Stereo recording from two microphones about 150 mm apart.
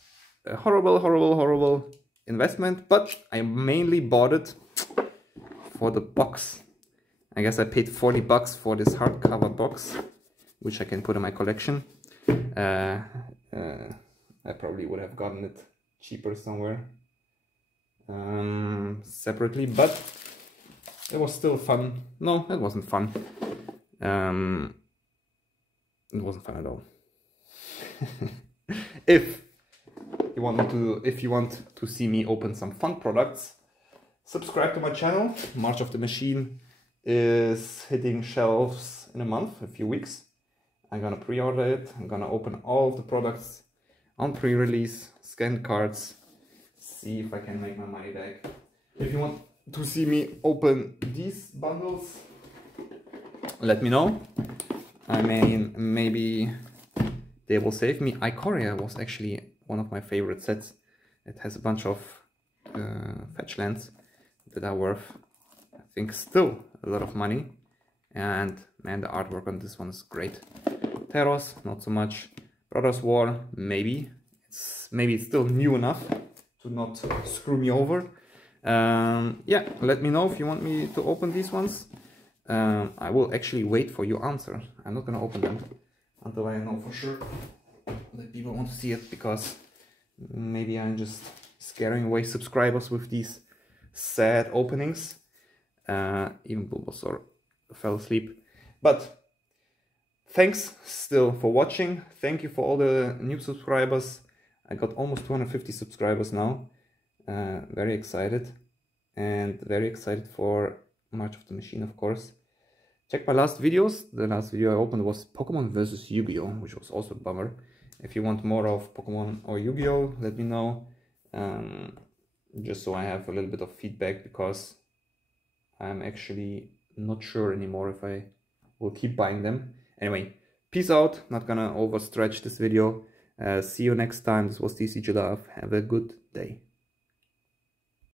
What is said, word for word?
a horrible, horrible, horrible investment, but I mainly bought it for the box. I guess I paid forty bucks for this hardcover box, which I can put in my collection. Uh, uh, I probably would have gotten it cheaper somewhere um, separately, but it was still fun. No, it wasn't fun. Um, it wasn't fun at all. If you want me to, if you want to see me open some fun products, subscribe to my channel. March of the Machine is hitting shelves in a month, a few weeks. I'm gonna pre-order it. I'm gonna open all of the products on pre-release, scan cards, see if I can make my money back. If you want to see me open these bundles, let me know. I mean, maybe they will save me. Ikoria was actually one of my favorite sets. It has a bunch of uh, fetch lands that are worth, I think, still a lot of money. And man, the artwork on this one is great. Teros, not so much. Brothers War, maybe. It's maybe it's still new enough to not screw me over. Um, yeah, let me know if you want me to open these ones. Um, I will actually wait for your answer. I'm not gonna open them until I know for sure that people want to see it, because maybe I'm just scaring away subscribers with these sad openings. Uh, even Bulbasaur fell asleep. But thanks still for watching. Thank you for all the new subscribers. I got almost two hundred fifty subscribers now. Uh, very excited. And very excited for March of the Machine, of course. Check my last videos. The last video I opened was Pokemon versus Yu-Gi-Oh!, which was also a bummer. If you want more of Pokemon or Yu-Gi-Oh!, let me know. Um, just so I have a little bit of feedback, because I'm actually not sure anymore if I will keep buying them. Anyway, peace out. Not gonna overstretch this video. Uh, see you next time. This was TCGLove. Have a good day.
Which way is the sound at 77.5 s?
25° left (ahead or behind).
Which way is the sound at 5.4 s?
20° left (ahead or behind).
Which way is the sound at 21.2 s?
70° left (ahead or behind).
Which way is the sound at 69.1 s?
5° left (ahead or behind).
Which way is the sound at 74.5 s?
10° right (ahead or behind).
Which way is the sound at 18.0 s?
50° right (ahead or behind).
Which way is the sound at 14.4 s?
45° right (ahead or behind).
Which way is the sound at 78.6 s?
5° left (ahead or behind).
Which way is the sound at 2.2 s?
15° left (ahead or behind).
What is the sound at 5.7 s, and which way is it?
Speech, 20° left (ahead or behind).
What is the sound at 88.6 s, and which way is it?
Speech, 5° left (ahead or behind).